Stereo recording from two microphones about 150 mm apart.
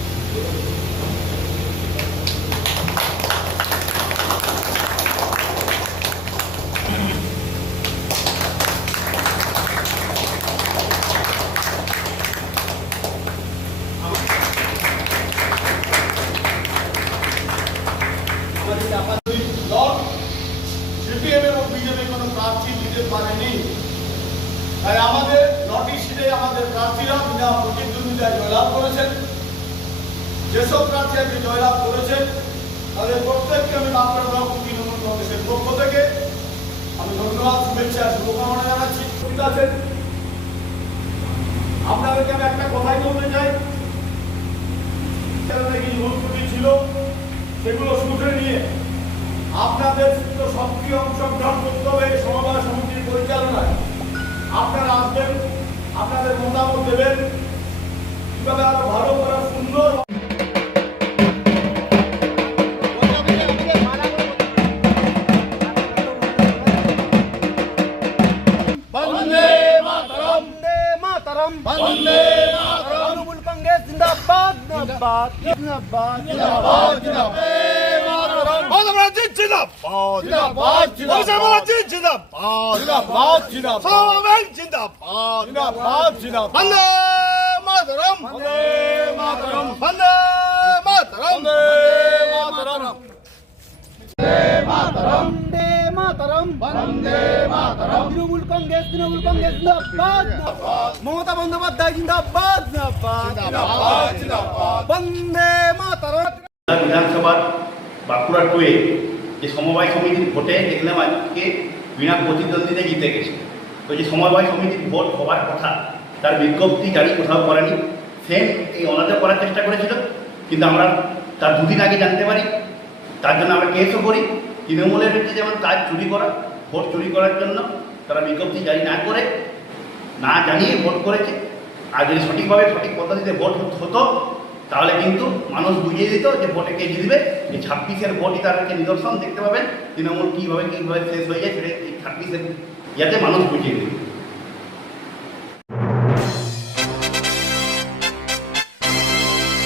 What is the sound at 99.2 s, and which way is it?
Speech, 50° right (ahead or behind).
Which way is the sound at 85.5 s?
Centre (ahead or behind).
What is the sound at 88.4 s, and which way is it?
Chant, 10° right (ahead or behind).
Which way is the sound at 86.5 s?
20° left (ahead or behind).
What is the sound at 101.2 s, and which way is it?
A man's voice, 10° left (ahead or behind).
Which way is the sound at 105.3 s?
10° left (ahead or behind).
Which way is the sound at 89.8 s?
20° left (ahead or behind).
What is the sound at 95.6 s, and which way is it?
Music, 20° right (ahead or behind).